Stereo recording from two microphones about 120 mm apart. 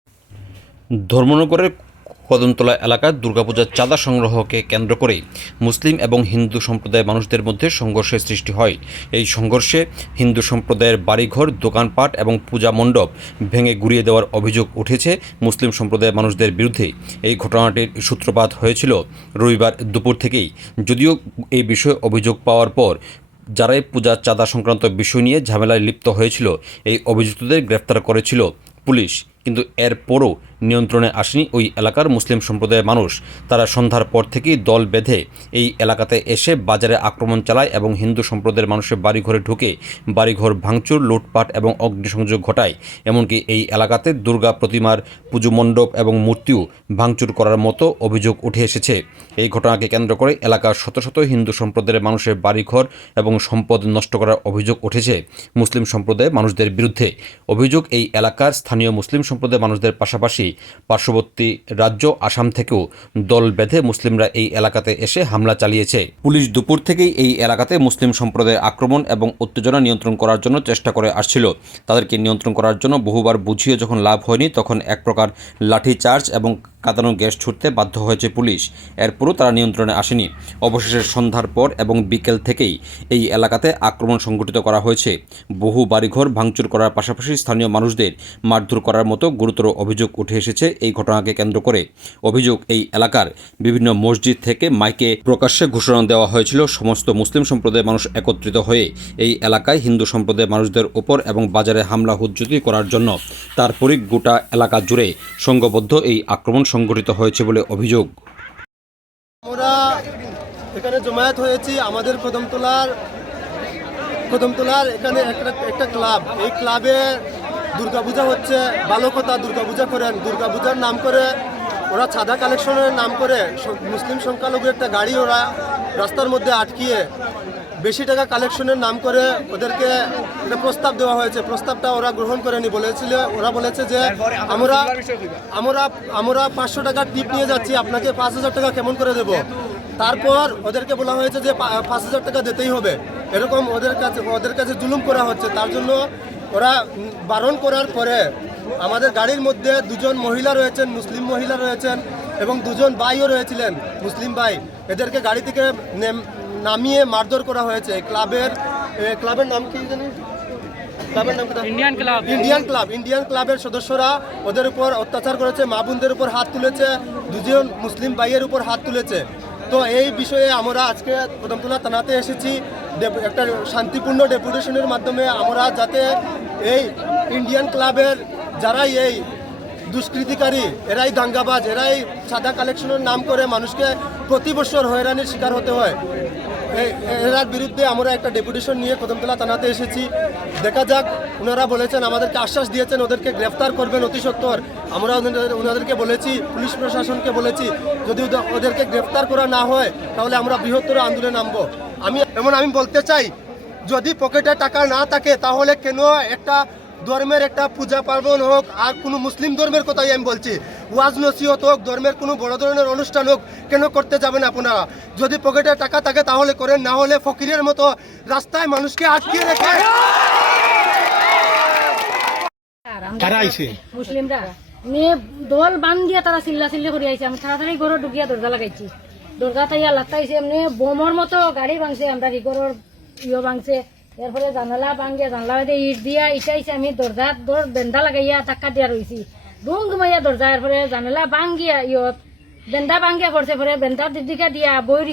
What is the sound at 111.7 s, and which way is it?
Speech, centre (ahead or behind).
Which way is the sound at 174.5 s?
5° left (ahead or behind).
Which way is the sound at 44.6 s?
20° right (ahead or behind).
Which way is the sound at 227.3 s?
40° right (ahead or behind).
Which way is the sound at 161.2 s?
55° right (ahead or behind).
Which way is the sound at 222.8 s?
45° right (ahead or behind).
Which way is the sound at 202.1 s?
40° right (ahead or behind).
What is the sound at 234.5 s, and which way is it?
A woman's voice, 30° right (ahead or behind).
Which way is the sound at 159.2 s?
60° right (ahead or behind).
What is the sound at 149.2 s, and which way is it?
Speech, 40° right (ahead or behind).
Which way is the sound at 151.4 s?
5° left (ahead or behind).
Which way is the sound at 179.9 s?
35° right (ahead or behind).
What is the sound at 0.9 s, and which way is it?
A man's voice, 10° right (ahead or behind).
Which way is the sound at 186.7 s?
35° right (ahead or behind).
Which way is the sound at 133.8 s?
Centre (ahead or behind).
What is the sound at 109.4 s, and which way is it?
Speech, centre (ahead or behind).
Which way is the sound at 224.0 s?
50° right (ahead or behind).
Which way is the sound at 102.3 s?
45° right (ahead or behind).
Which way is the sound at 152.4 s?
35° right (ahead or behind).